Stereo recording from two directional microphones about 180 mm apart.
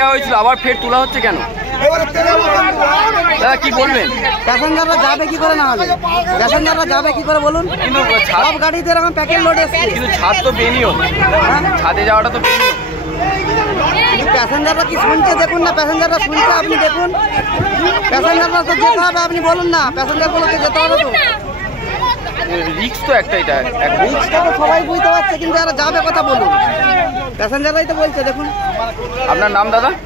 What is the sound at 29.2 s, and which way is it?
Speech, 10° right (ahead or behind).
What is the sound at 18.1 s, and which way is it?
Speech, 25° left (ahead or behind).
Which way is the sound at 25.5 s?
25° left (ahead or behind).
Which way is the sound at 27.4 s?
35° left (ahead or behind).